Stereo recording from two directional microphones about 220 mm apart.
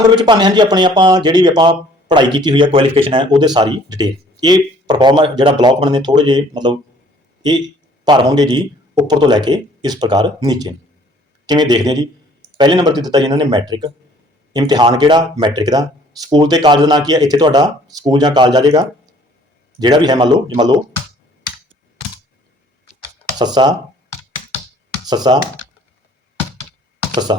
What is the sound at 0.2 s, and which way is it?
Speech, 20° right (ahead or behind).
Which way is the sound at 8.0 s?
20° right (ahead or behind).